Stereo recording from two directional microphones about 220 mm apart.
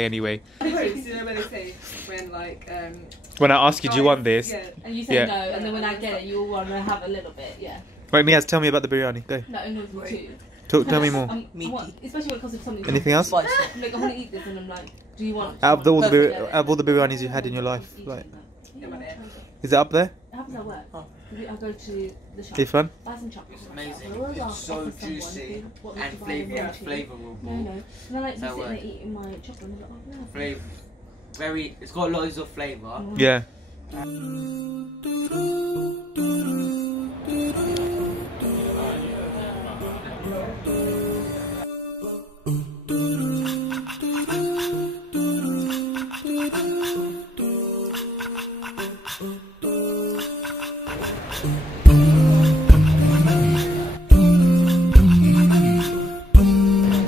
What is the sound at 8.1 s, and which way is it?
A man's voice, 15° right (ahead or behind).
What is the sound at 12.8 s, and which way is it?
A man's voice, 15° right (ahead or behind).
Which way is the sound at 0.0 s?
Centre (ahead or behind).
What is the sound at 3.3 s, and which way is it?
A man's voice, 5° right (ahead or behind).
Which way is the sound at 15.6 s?
15° right (ahead or behind).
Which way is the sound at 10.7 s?
15° right (ahead or behind).